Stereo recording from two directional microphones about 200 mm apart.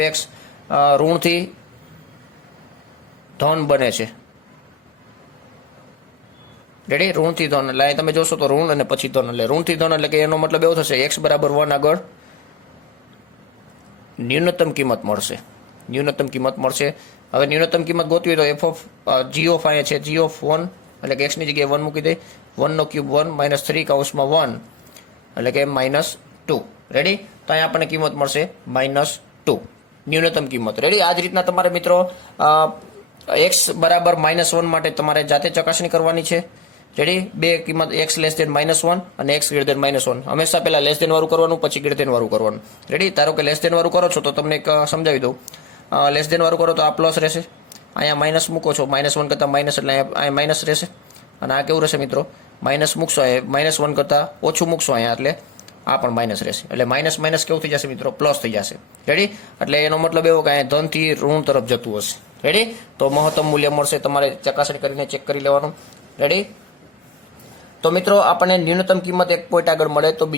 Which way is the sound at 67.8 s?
20° left (ahead or behind).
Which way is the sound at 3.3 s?
45° left (ahead or behind).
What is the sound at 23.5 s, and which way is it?
Speech, 45° left (ahead or behind).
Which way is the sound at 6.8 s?
45° left (ahead or behind).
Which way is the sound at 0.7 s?
45° left (ahead or behind).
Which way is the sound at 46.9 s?
50° left (ahead or behind).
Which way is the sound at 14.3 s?
45° left (ahead or behind).